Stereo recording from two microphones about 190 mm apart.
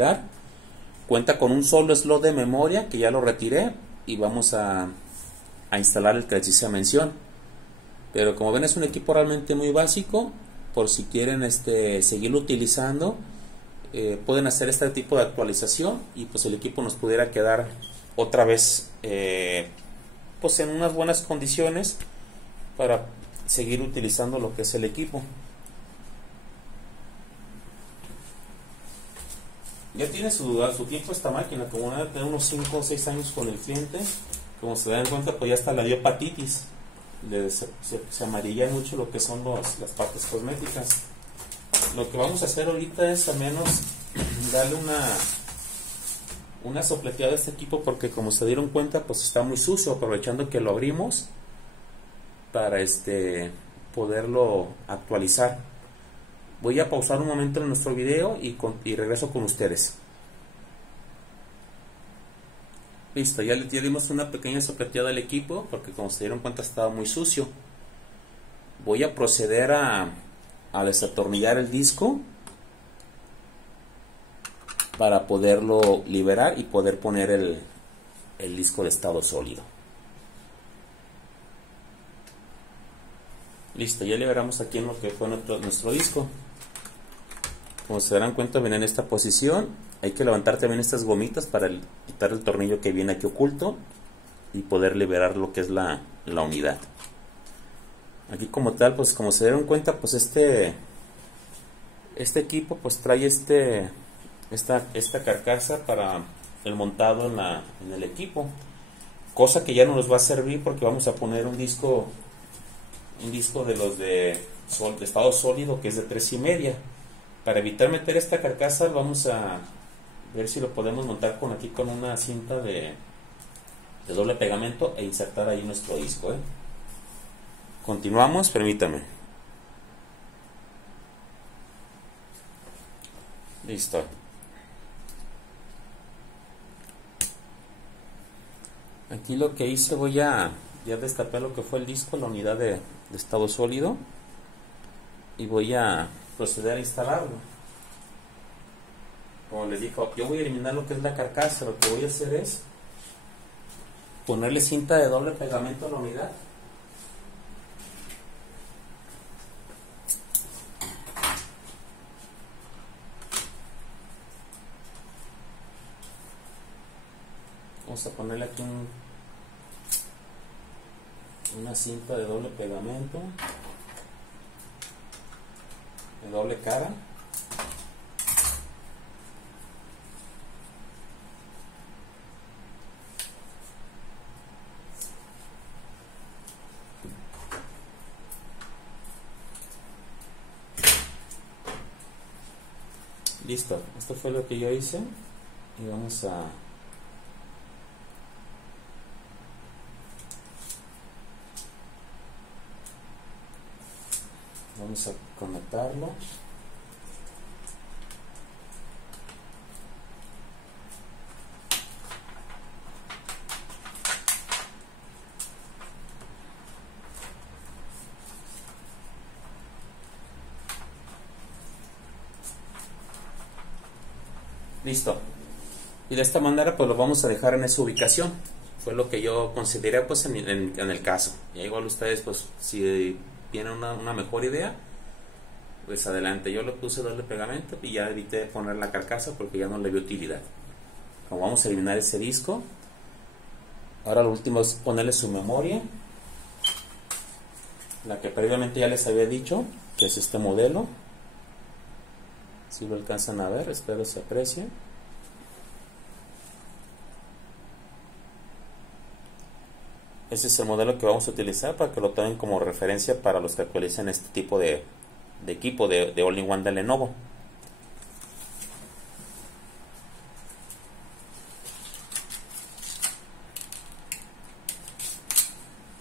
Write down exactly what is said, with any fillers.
Cuenta con un solo slot de memoria que ya lo retiré y vamos a, a instalar el que les hice mención. Pero como ven, es un equipo realmente muy básico. Por si quieren este, seguirlo utilizando, eh, pueden hacer este tipo de actualización y pues el equipo nos pudiera quedar otra vez eh, pues en unas buenas condiciones para seguir utilizando lo que es el equipo. Ya tiene su, su tiempo esta máquina, como debe tener unos cinco o seis años con el cliente. Como se dan cuenta, pues ya hasta la dio hepatitis. Le, se, se, se amarilla mucho lo que son los, las partes cosméticas. Lo que vamos a hacer ahorita es al menos darle una una sopleteada a este equipo, porque como se dieron cuenta, pues está muy sucio, aprovechando que lo abrimos para este poderlo actualizar. Voy a pausar un momento en nuestro video y, con, y regreso con ustedes. Listo, ya le dimos una pequeña sopleteada al equipo, porque como se dieron cuenta estaba muy sucio. Voy a proceder a, a desatornillar el disco para poderlo liberar y poder poner el, el disco de estado sólido. Listo, ya liberamos aquí en lo que fue nuestro, nuestro disco. Como se darán cuenta, viene en esta posición. Hay que levantar también estas gomitas para el, quitar el tornillo que viene aquí oculto y poder liberar lo que es la, la unidad. Aquí como tal, pues como se dieron cuenta, pues este este equipo pues trae este esta, esta carcasa para el montado en, la, en el equipo, cosa que ya no nos va a servir porque vamos a poner un disco un disco de los de, sol, de estado sólido, que es de tres y media. Para evitar meter esta carcasa, vamos a ver si lo podemos montar con aquí con una cinta de, de doble pegamento e insertar ahí nuestro disco, ¿eh? Continuamos, permítame. Listo. Aquí lo que hice, voy a ya destapé lo que fue el disco, la unidad de, de estado sólido, y voy a proceder a instalarlo. Como les dije, yo voy a eliminar lo que es la carcasa. Lo que voy a hacer es ponerle cinta de doble pegamento a la unidad. Vamos a ponerle aquí un, una cinta de doble pegamento, de doble cara. Listo, esto fue lo que yo hice y vamos a vamos a conectarlo. Listo, y de esta manera pues lo vamos a dejar en esa ubicación. Fue lo que yo consideré pues en, en, en el caso. Y igual ustedes pues si tienen una, una mejor idea, pues adelante. Yo le puse doble pegamento y ya evité poner la carcasa porque ya no le vi utilidad. Como vamos a eliminar ese disco, ahora lo último es ponerle su memoria, la que previamente ya les había dicho que es este modelo. Si lo alcanzan a ver, espero se aprecie. Ese es el modelo que vamos a utilizar para que lo tomen como referencia para los que actualicen este tipo de, de equipo de, de All-in-One de Lenovo.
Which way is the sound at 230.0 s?
Centre (ahead or behind).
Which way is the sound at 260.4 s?
10° left (ahead or behind).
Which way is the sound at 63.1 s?
15° left (ahead or behind).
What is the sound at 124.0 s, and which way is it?
Speech, 35° left (ahead or behind).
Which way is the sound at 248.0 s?
25° left (ahead or behind).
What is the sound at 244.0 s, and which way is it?
Speech, 20° left (ahead or behind).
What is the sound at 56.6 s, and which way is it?
Speech, 10° left (ahead or behind).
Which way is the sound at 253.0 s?
20° left (ahead or behind).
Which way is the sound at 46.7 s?
25° left (ahead or behind).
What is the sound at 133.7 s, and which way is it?
Speech, centre (ahead or behind).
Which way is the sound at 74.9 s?
20° left (ahead or behind).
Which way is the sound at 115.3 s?
35° left (ahead or behind).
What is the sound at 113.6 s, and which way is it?
Speech, 35° left (ahead or behind).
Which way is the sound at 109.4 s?
35° left (ahead or behind).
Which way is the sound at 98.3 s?
10° left (ahead or behind).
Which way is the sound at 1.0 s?
20° right (ahead or behind).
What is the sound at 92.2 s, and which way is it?
Speech, 10° left (ahead or behind).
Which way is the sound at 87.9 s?
25° left (ahead or behind).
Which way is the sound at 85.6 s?
35° left (ahead or behind).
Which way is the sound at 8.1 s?
25° right (ahead or behind).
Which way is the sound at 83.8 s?
25° left (ahead or behind).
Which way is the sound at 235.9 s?
10° left (ahead or behind).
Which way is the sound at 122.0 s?
30° left (ahead or behind).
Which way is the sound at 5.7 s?
10° right (ahead or behind).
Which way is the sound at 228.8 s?
Centre (ahead or behind).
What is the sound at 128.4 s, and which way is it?
Speech, 10° left (ahead or behind).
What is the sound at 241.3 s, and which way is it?
Speech, 10° left (ahead or behind).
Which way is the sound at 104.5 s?
25° left (ahead or behind).